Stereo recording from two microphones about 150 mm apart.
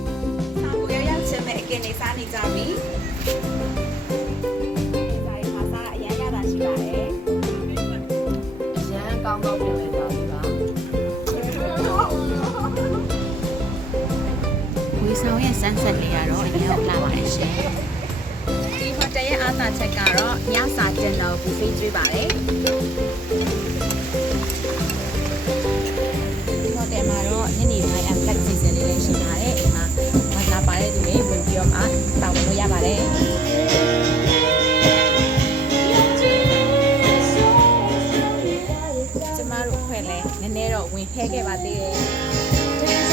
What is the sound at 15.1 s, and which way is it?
Music, 65° right (ahead or behind).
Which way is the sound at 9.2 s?
Centre (ahead or behind).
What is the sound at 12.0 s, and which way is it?
Music, 20° left (ahead or behind).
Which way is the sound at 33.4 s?
90° left.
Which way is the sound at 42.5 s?
90° left.